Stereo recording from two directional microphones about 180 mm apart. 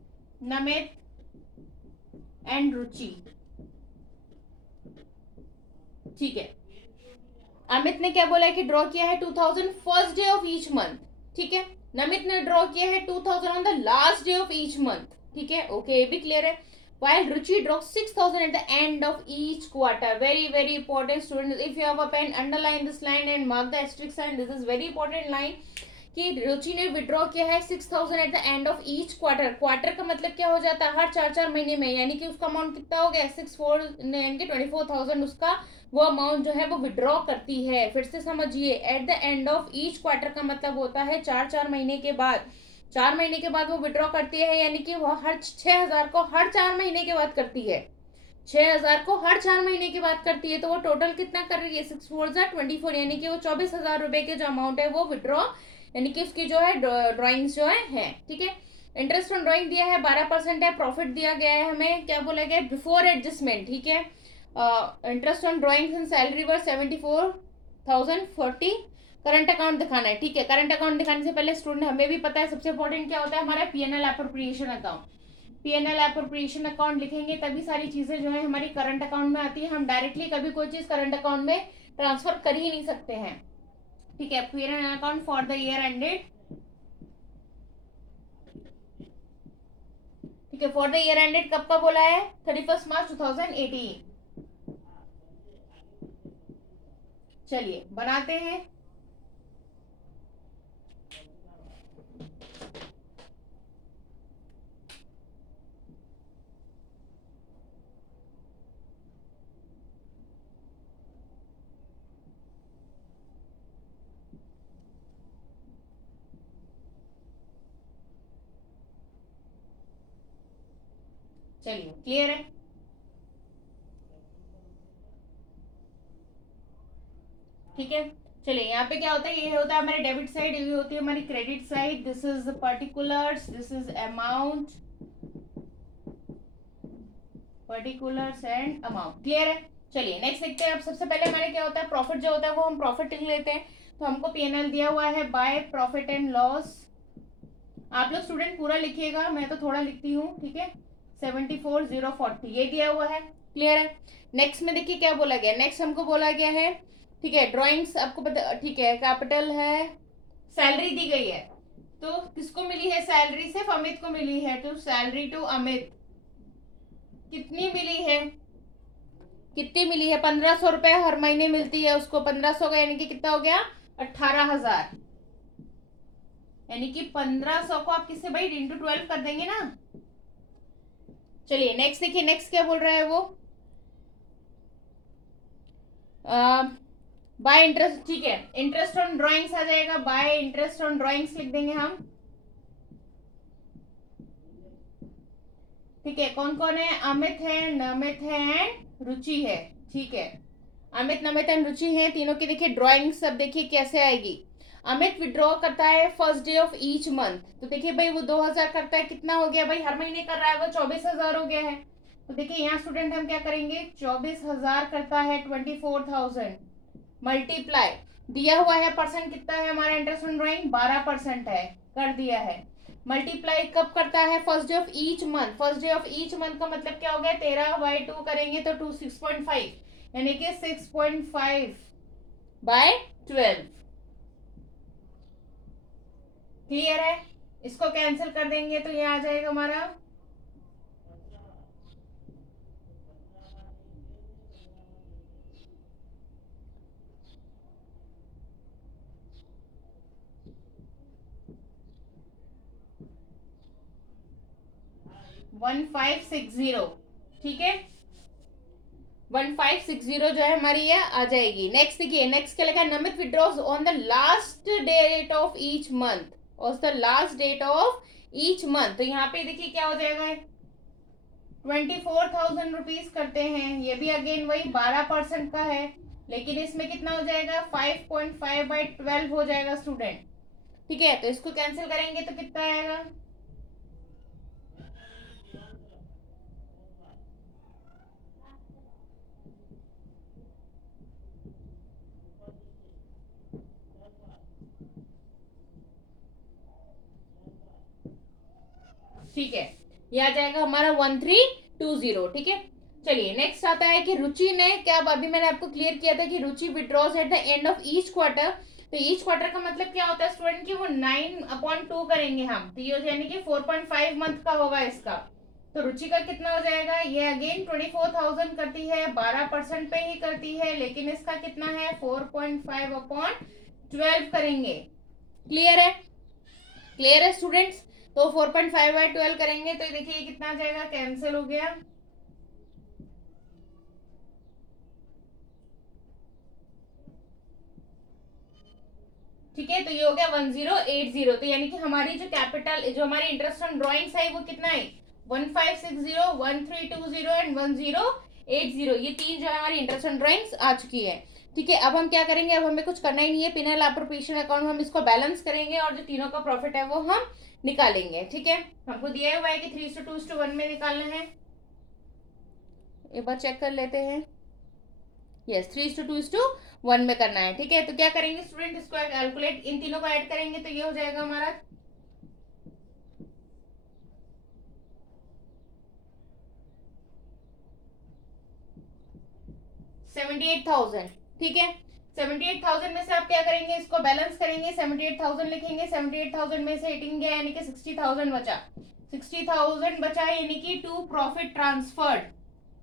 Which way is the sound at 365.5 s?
20° left (ahead or behind).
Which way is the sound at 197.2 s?
20° left (ahead or behind).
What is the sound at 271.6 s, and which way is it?
A woman's voice, 15° left (ahead or behind).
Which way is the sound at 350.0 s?
20° left (ahead or behind).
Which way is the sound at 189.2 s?
15° left (ahead or behind).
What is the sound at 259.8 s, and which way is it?
A woman's voice, 25° left (ahead or behind).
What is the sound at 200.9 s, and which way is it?
A woman's voice, 25° left (ahead or behind).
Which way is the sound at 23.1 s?
25° left (ahead or behind).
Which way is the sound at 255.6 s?
15° left (ahead or behind).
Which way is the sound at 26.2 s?
20° left (ahead or behind).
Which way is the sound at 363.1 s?
20° left (ahead or behind).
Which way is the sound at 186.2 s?
30° left (ahead or behind).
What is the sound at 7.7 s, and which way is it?
A woman's voice, 30° left (ahead or behind).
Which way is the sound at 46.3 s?
20° left (ahead or behind).